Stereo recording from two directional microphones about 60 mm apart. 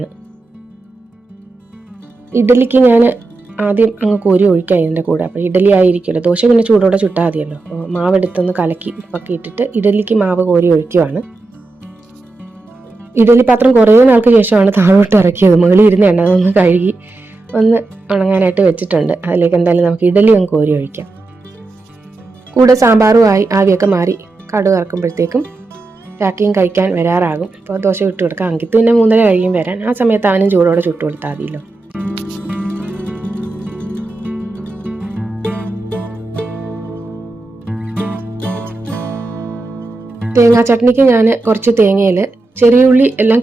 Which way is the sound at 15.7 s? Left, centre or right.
Right.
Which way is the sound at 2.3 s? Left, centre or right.
Right.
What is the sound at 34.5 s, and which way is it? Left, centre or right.
Music, left.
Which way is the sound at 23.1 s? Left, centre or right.
Right.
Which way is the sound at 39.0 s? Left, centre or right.
Right.